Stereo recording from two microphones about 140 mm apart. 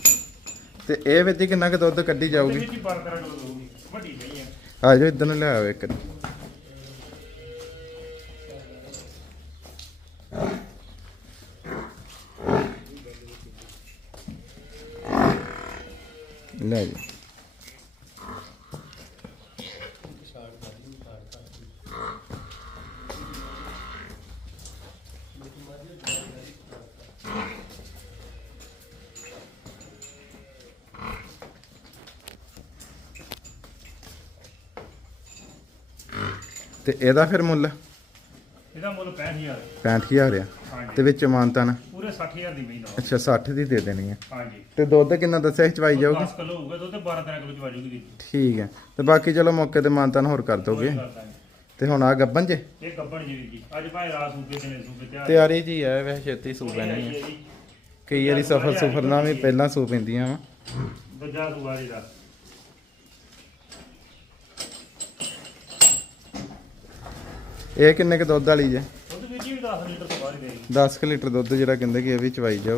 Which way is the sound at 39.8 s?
20° left (ahead or behind).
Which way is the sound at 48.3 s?
20° left (ahead or behind).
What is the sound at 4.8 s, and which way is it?
Speech, 25° left (ahead or behind).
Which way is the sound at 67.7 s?
20° left (ahead or behind).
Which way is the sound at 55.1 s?
20° left (ahead or behind).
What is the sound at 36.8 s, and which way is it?
Speech, 15° left (ahead or behind).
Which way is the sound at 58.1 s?
15° left (ahead or behind).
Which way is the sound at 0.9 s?
25° left (ahead or behind).